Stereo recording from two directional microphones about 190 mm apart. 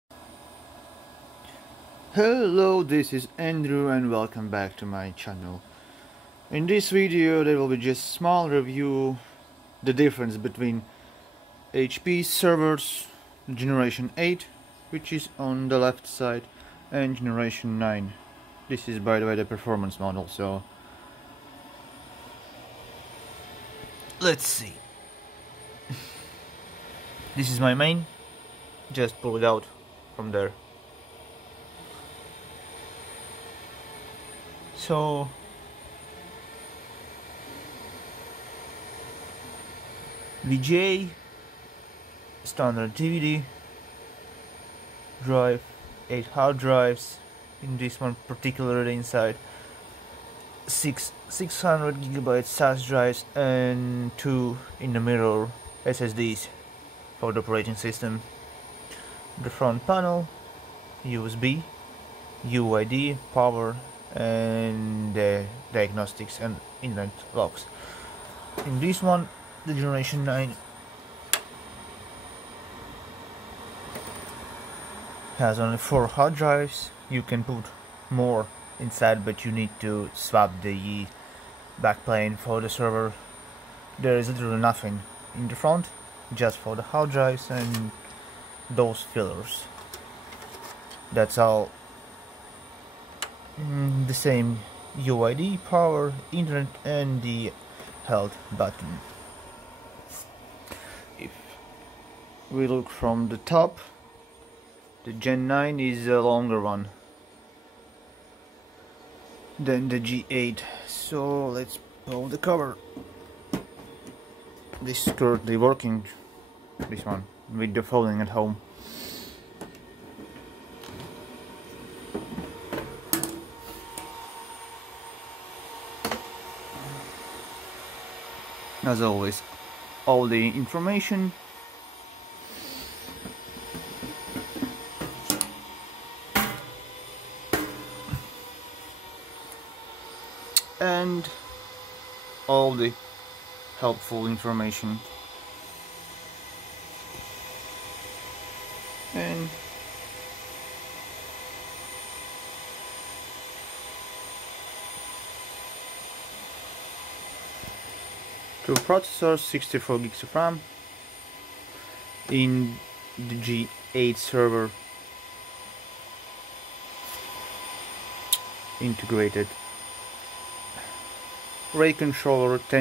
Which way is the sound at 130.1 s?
15° right (ahead or behind).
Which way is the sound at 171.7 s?
5° right (ahead or behind).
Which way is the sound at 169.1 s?
5° right (ahead or behind).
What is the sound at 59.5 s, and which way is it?
Speech, 5° right (ahead or behind).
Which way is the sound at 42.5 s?
10° right (ahead or behind).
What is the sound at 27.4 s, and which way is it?
Speech, 5° right (ahead or behind).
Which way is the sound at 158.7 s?
10° right (ahead or behind).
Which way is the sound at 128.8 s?
10° right (ahead or behind).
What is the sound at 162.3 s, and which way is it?
Speech, 10° right (ahead or behind).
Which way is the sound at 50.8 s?
5° right (ahead or behind).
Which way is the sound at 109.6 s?
5° right (ahead or behind).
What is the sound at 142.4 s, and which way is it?
Speech, 10° right (ahead or behind).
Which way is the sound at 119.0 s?
20° right (ahead or behind).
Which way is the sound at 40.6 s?
5° right (ahead or behind).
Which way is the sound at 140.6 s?
15° right (ahead or behind).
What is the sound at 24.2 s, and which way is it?
Speech, centre (ahead or behind).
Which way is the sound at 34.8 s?
Centre (ahead or behind).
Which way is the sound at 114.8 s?
20° right (ahead or behind).